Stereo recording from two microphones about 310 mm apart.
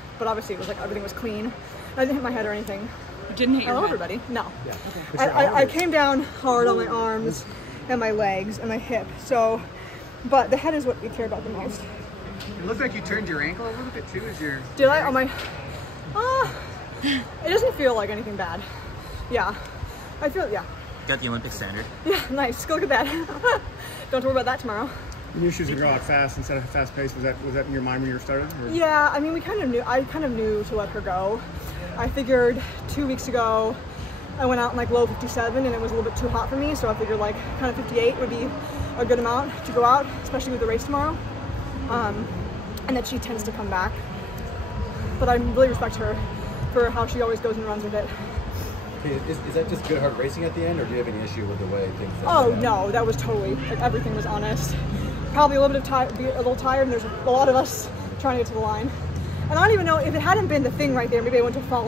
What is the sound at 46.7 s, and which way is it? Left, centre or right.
Speech, centre.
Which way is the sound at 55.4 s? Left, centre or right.
Centre.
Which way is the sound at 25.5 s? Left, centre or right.
Left.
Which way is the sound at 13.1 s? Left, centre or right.
Centre.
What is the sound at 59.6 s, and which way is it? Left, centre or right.
Speech, centre.